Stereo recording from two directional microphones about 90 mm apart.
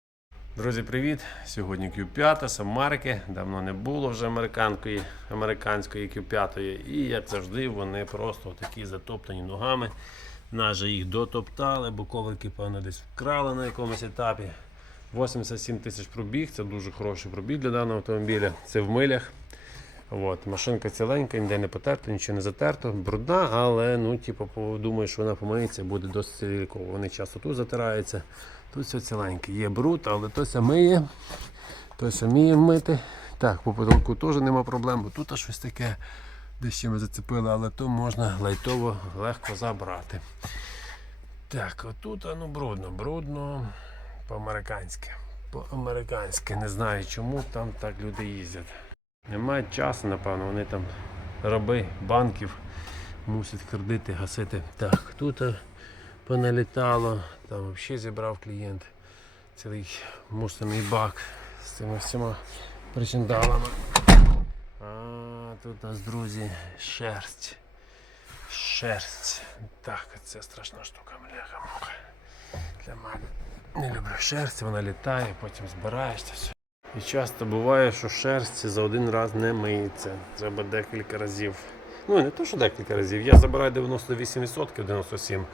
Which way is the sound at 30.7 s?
50° right (ahead or behind).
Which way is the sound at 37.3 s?
30° left (ahead or behind).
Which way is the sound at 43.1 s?
10° right (ahead or behind).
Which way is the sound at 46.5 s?
25° right (ahead or behind).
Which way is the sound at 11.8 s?
45° left (ahead or behind).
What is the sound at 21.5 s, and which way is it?
Speech, 25° right (ahead or behind).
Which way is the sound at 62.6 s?
90° right.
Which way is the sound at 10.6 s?
45° left (ahead or behind).